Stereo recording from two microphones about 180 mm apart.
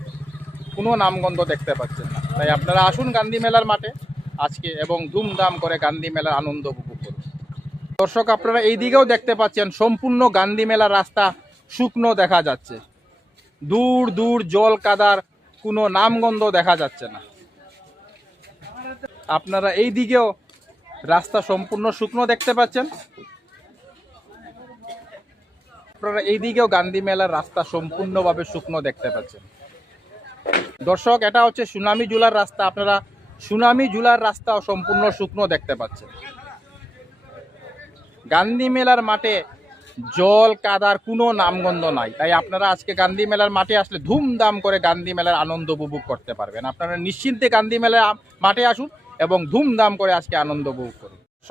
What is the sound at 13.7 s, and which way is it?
Speech, 5° right (ahead or behind).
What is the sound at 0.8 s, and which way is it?
Speech, 5° right (ahead or behind).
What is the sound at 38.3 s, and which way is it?
A man's voice, 10° right (ahead or behind).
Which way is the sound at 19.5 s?
5° right (ahead or behind).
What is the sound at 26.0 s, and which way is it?
A man's voice, 5° right (ahead or behind).